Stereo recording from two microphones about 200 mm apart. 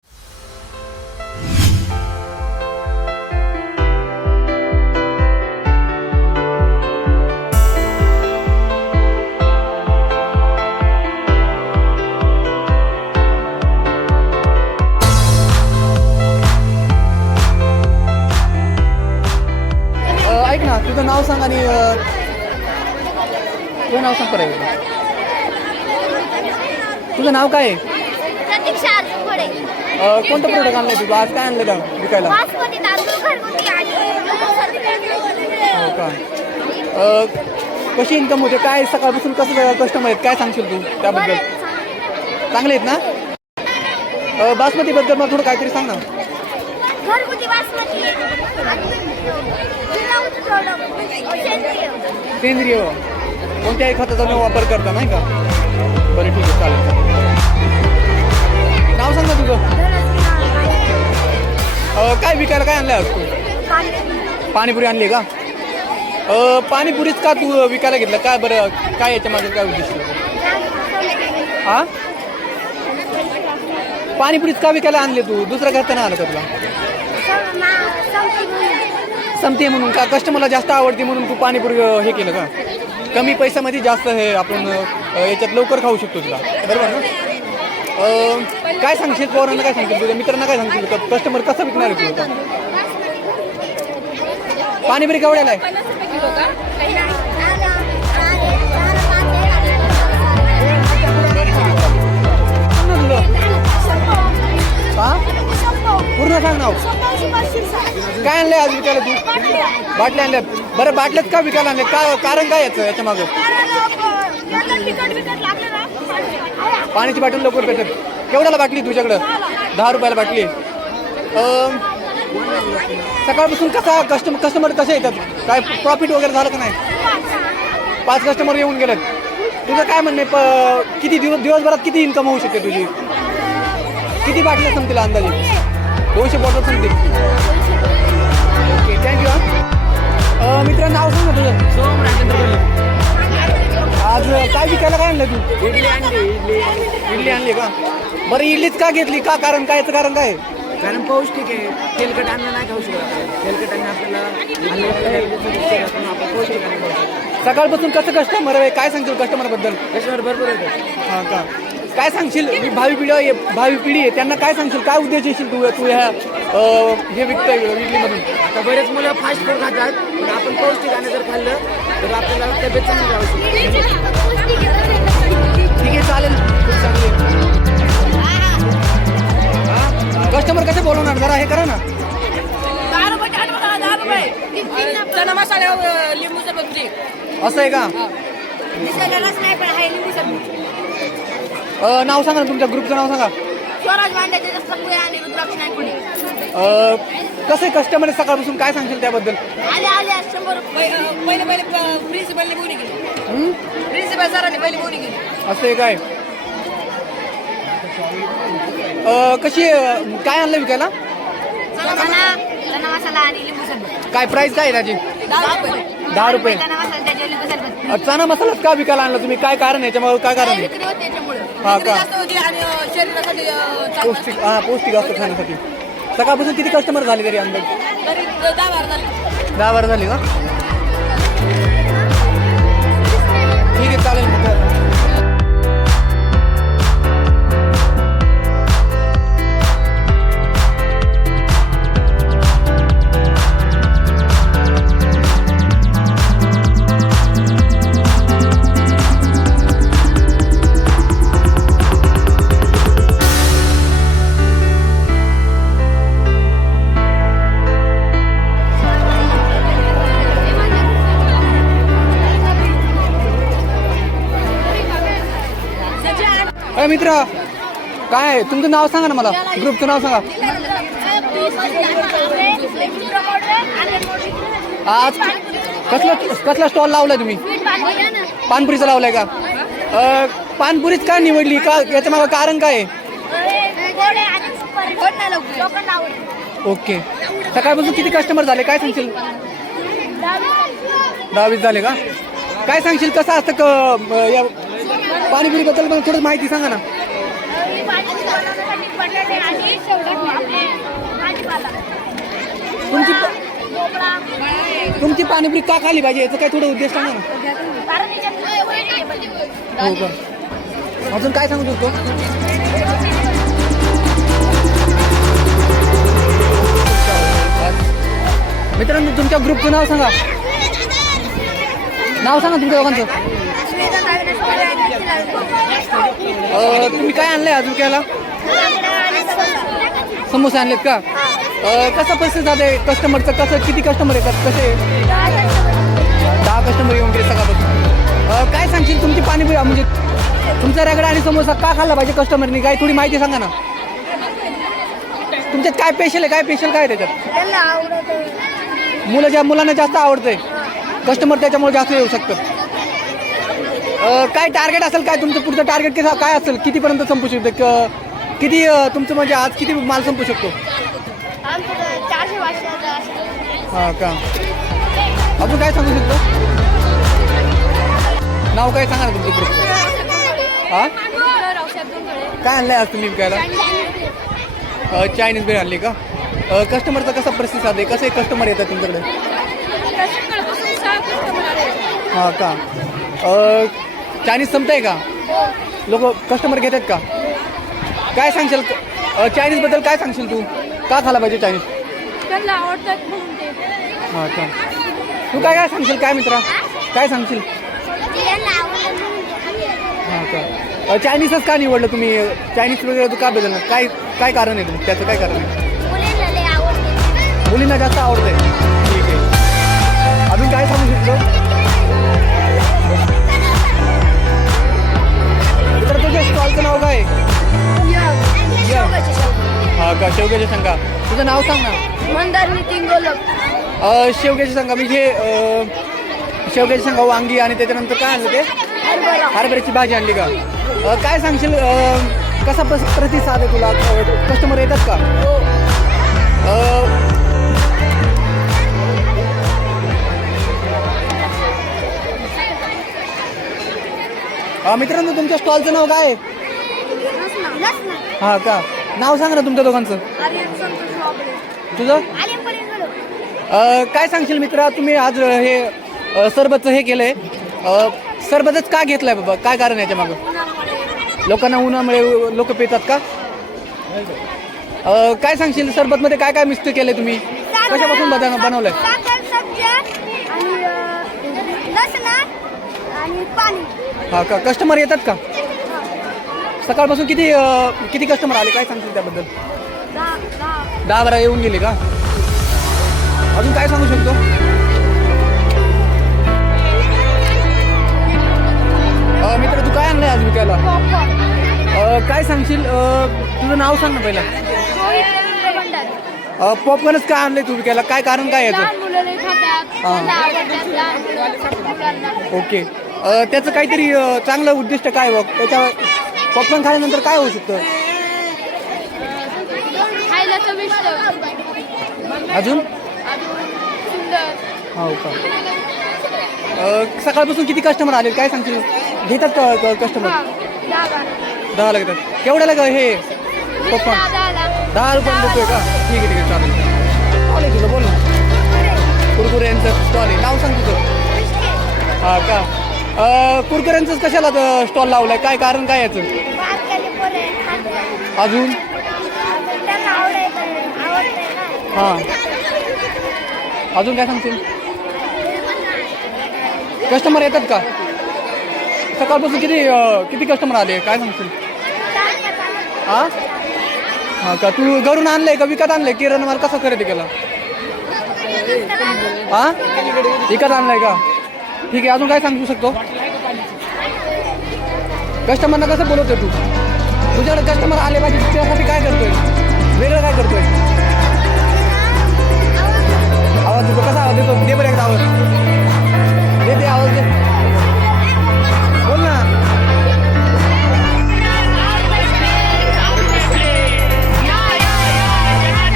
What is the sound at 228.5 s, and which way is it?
Speech, 25° right (ahead or behind).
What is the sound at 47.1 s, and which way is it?
A man's voice, 10° right (ahead or behind).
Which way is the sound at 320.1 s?
55° left (ahead or behind).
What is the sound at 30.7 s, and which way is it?
Speech, 10° left (ahead or behind).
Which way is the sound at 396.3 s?
10° left (ahead or behind).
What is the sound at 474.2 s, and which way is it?
Speech, centre (ahead or behind).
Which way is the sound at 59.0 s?
Centre (ahead or behind).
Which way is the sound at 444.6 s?
10° left (ahead or behind).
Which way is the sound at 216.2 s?
10° right (ahead or behind).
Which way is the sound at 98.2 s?
20° right (ahead or behind).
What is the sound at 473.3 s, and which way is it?
Speech, 10° left (ahead or behind).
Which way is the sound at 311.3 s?
15° right (ahead or behind).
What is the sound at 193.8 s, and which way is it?
Speech, 10° left (ahead or behind).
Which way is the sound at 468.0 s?
5° right (ahead or behind).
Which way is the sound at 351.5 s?
Centre (ahead or behind).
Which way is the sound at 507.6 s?
40° left (ahead or behind).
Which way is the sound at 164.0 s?
10° right (ahead or behind).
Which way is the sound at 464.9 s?
Centre (ahead or behind).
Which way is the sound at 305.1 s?
20° right (ahead or behind).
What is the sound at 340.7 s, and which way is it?
Speech, centre (ahead or behind).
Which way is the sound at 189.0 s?
30° right (ahead or behind).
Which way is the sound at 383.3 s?
10° left (ahead or behind).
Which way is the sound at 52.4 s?
10° left (ahead or behind).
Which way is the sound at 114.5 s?
10° right (ahead or behind).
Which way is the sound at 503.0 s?
Centre (ahead or behind).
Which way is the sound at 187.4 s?
5° right (ahead or behind).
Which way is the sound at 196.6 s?
10° right (ahead or behind).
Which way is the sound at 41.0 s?
Centre (ahead or behind).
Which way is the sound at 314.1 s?
Centre (ahead or behind).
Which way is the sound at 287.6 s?
10° right (ahead or behind).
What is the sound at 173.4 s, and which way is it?
Speech, 50° left (ahead or behind).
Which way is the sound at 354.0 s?
5° right (ahead or behind).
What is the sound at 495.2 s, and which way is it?
Chatter, 40° left (ahead or behind).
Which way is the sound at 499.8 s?
5° left (ahead or behind).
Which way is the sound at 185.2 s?
20° right (ahead or behind).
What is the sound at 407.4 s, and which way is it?
Music, 5° left (ahead or behind).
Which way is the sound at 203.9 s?
Centre (ahead or behind).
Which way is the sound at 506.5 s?
10° left (ahead or behind).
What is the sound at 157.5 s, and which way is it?
A man's voice, 10° right (ahead or behind).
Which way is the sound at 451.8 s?
5° right (ahead or behind).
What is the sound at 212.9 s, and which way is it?
Speech, 10° right (ahead or behind).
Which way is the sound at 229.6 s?
5° left (ahead or behind).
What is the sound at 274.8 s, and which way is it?
Speech, centre (ahead or behind).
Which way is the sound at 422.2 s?
5° right (ahead or behind).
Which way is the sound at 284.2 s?
10° right (ahead or behind).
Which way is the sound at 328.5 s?
55° left (ahead or behind).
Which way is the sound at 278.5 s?
Centre (ahead or behind).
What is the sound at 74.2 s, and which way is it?
Speech, 5° right (ahead or behind).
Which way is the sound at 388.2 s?
Centre (ahead or behind).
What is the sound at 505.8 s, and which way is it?
Children playing, 55° right (ahead or behind).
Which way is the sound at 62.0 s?
Centre (ahead or behind).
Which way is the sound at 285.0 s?
5° left (ahead or behind).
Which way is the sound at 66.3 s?
5° right (ahead or behind).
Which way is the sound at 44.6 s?
5° left (ahead or behind).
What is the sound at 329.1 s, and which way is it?
Chatter, 55° left (ahead or behind).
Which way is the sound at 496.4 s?
10° left (ahead or behind).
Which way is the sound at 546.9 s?
5° right (ahead or behind).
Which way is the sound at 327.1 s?
5° right (ahead or behind).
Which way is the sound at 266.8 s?
Centre (ahead or behind).